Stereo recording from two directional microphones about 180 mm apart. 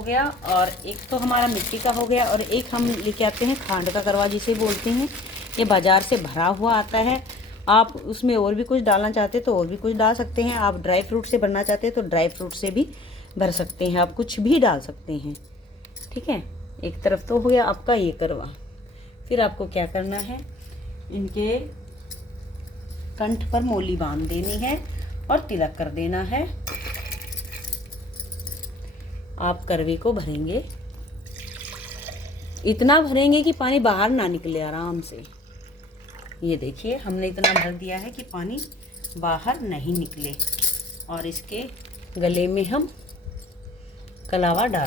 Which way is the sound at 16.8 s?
15° left (ahead or behind).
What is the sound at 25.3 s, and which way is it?
Cutlery, 45° left (ahead or behind).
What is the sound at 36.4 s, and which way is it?
Cutlery, 35° left (ahead or behind).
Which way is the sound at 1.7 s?
35° left (ahead or behind).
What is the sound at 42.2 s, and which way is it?
A woman's voice, 35° left (ahead or behind).